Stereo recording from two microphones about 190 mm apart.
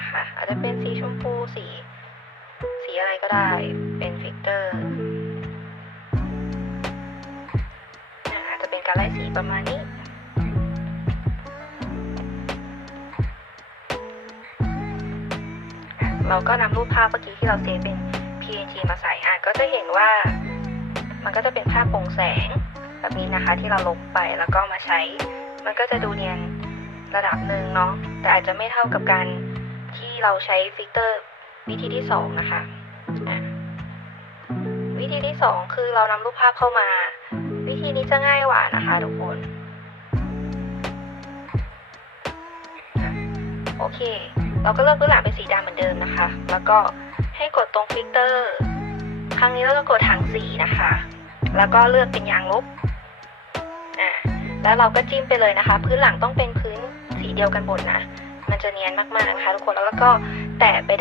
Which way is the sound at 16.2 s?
20° left (ahead or behind).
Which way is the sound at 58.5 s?
25° left (ahead or behind).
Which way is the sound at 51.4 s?
30° left (ahead or behind).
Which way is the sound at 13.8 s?
Centre (ahead or behind).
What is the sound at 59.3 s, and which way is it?
Music, 25° left (ahead or behind).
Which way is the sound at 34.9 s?
25° left (ahead or behind).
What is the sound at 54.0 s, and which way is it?
Music, 35° left (ahead or behind).